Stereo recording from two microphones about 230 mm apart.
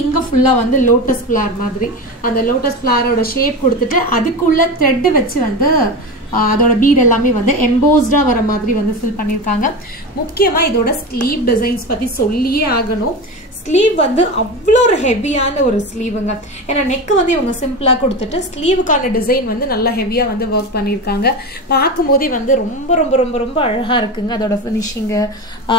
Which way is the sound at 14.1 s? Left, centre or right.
Left.